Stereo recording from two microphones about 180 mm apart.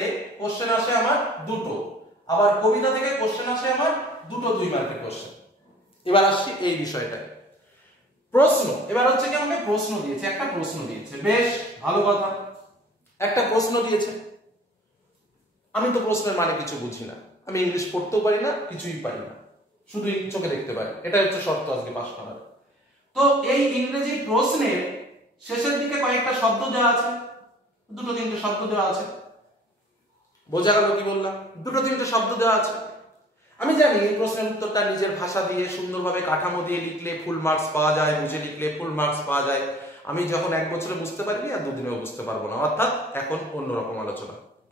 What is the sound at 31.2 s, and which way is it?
A man's voice, 20° left (ahead or behind).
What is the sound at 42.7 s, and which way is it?
A man's voice, 15° left (ahead or behind).